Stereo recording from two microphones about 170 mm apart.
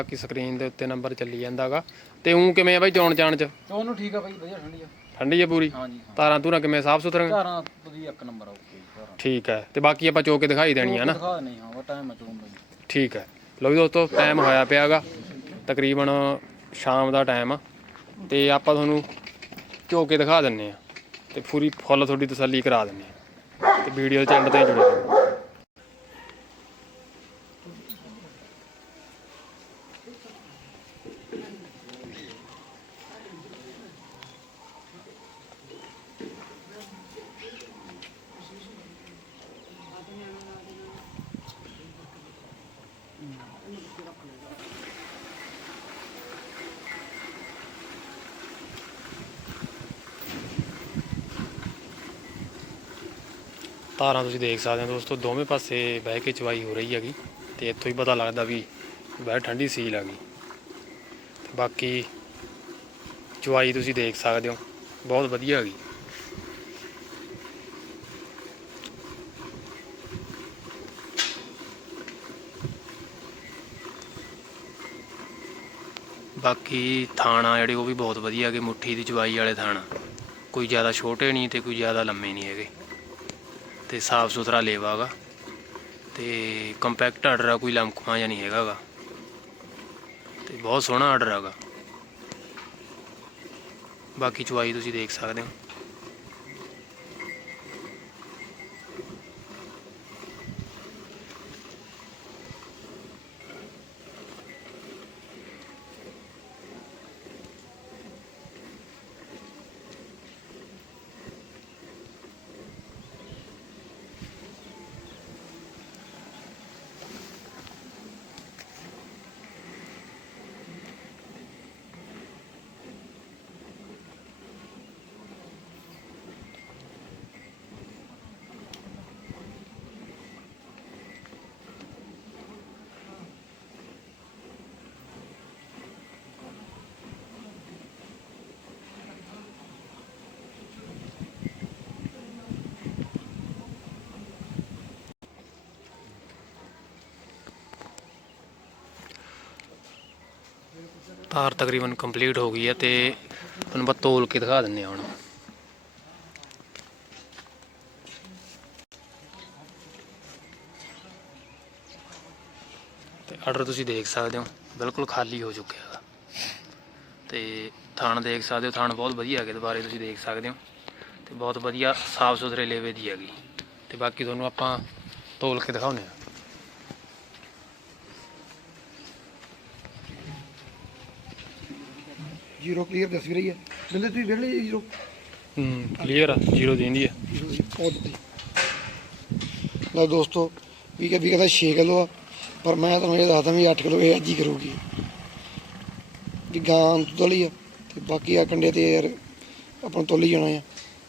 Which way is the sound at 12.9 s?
5° left (ahead or behind).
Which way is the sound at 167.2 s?
Centre (ahead or behind).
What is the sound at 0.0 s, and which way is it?
A man's voice, centre (ahead or behind).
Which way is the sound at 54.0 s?
Centre (ahead or behind).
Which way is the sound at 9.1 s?
Centre (ahead or behind).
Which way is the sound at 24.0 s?
5° left (ahead or behind).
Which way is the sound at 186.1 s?
Centre (ahead or behind).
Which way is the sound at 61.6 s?
Centre (ahead or behind).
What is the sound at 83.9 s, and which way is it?
Speech, centre (ahead or behind).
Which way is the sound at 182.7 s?
80° right.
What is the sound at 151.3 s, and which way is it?
Speech, centre (ahead or behind).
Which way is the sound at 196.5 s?
45° right (ahead or behind).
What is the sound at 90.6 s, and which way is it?
Speech, centre (ahead or behind).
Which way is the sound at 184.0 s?
70° right (ahead or behind).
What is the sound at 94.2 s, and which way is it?
Speech, 5° left (ahead or behind).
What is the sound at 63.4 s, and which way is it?
Speech, centre (ahead or behind).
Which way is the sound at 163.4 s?
5° left (ahead or behind).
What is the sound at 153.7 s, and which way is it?
Speech, 15° right (ahead or behind).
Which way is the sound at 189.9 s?
45° right (ahead or behind).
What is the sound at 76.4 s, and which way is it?
Speech, centre (ahead or behind).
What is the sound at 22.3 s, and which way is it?
Speech, 5° left (ahead or behind).